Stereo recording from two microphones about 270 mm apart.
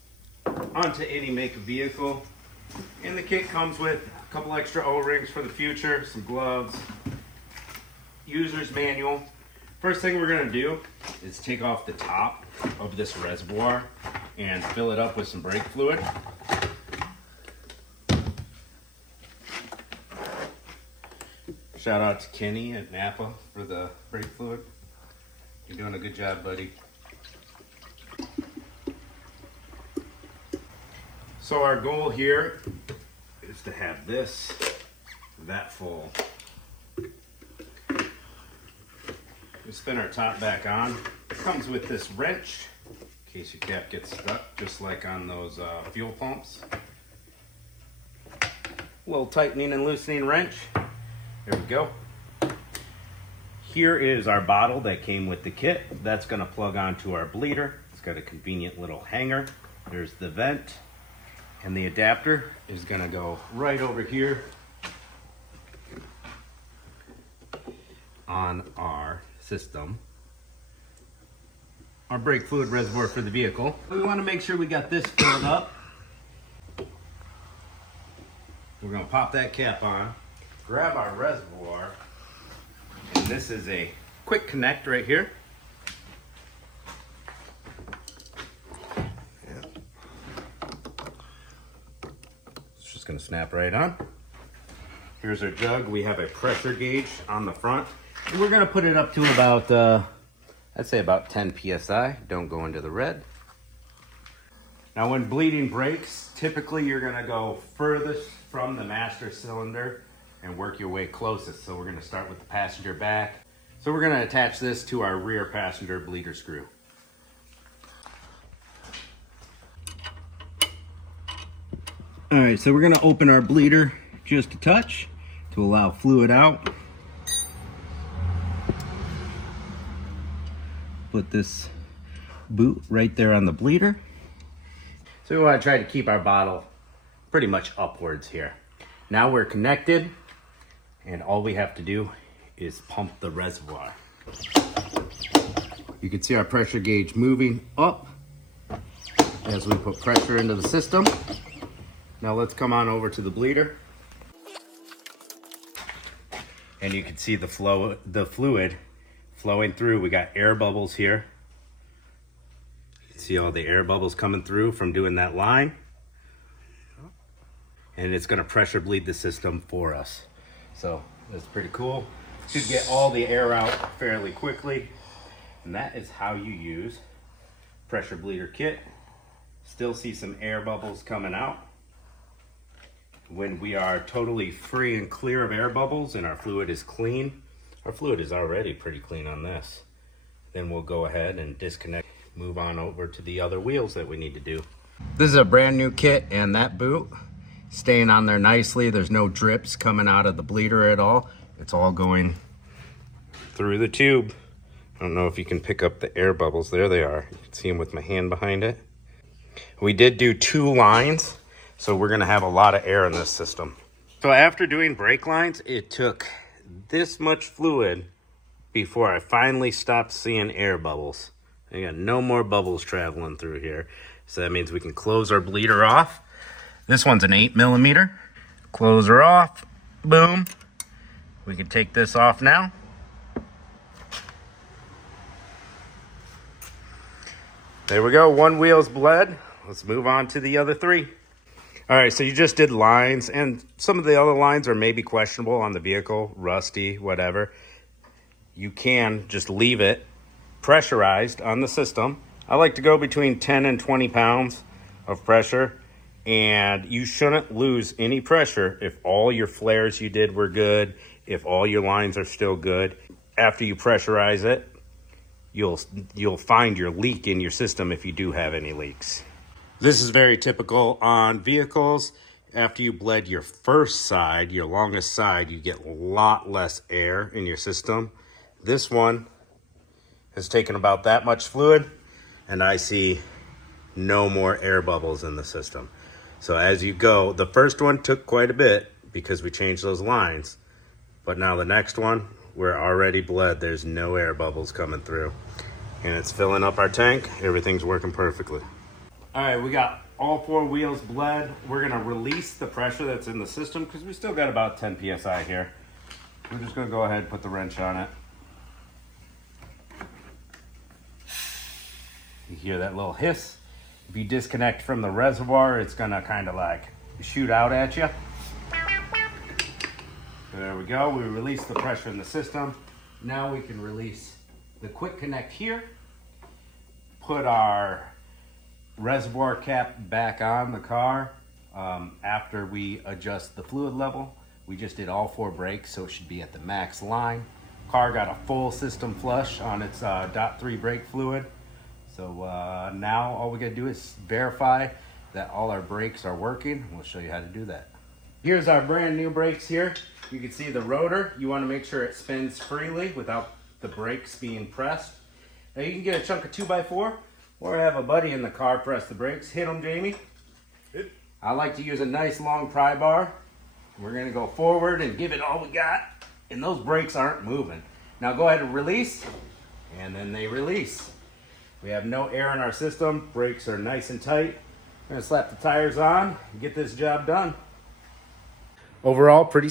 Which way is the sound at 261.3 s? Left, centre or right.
Centre.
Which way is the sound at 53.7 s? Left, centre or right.
Centre.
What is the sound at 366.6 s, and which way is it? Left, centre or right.
Speech, centre.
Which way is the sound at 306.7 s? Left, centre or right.
Centre.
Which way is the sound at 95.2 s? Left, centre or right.
Centre.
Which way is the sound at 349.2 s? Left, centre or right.
Centre.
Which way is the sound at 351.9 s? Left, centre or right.
Centre.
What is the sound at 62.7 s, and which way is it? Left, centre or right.
Speech, left.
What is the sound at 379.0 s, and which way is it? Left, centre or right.
Speech, centre.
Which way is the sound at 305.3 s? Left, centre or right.
Centre.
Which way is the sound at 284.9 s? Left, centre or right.
Centre.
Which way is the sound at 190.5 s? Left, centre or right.
Left.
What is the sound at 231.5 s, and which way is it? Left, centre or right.
Speech, centre.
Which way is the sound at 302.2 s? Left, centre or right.
Centre.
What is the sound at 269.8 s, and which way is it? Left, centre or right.
Speech, left.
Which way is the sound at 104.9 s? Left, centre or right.
Centre.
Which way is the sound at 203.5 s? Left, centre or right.
Centre.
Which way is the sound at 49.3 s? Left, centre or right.
Centre.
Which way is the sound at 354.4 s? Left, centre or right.
Centre.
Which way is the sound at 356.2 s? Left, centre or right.
Centre.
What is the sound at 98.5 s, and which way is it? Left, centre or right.
Speech, right.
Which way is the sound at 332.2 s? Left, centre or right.
Centre.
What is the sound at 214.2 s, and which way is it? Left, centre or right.
Speech, centre.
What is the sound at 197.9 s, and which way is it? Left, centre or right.
Speech, left.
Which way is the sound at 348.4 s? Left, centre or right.
Left.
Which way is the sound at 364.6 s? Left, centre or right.
Centre.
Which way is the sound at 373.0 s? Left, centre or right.
Centre.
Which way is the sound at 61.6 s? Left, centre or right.
Centre.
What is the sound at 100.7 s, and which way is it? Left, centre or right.
Speech, centre.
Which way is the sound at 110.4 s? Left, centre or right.
Centre.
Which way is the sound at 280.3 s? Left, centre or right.
Centre.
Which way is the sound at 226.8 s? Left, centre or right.
Centre.